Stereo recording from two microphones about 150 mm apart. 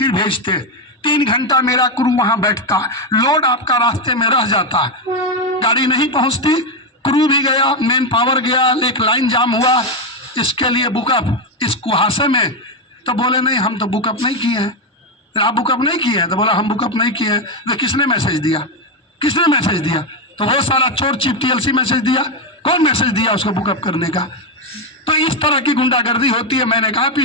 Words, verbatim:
फिर भेजते। तीन घंटा मेरा क्रू वहां बैठता, लोड आपका रास्ते में रह जाता, गाड़ी नहीं पहुंचती, क्रू भी गया, मेन पावर गया, एक लाइन जाम हुआ, इसके लिए बुकअप इस कुहासे में। तो बोले नहीं हम तो बुकअप नहीं किए हैं। आप बुकअप नहीं किए हैं? तो बोला हम बुकअप नहीं किए हैं। तो किसने मैसेज दिया? किसने मैसेज दिया? तो वो सारा चोर चिप टीएलसी मैसेज दिया। कौन मैसेज दिया उसको बुकअप करने का? तो इस तरह की गुंडागर्दी होती है। मैंने कहा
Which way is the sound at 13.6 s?
35° left (ahead or behind).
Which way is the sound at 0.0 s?
35° left (ahead or behind).